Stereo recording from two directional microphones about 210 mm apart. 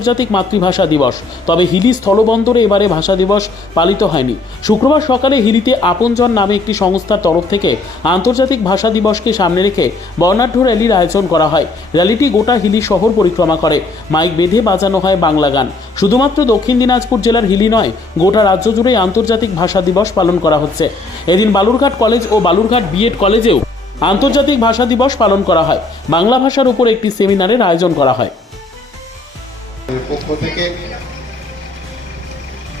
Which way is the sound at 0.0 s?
20° left (ahead or behind).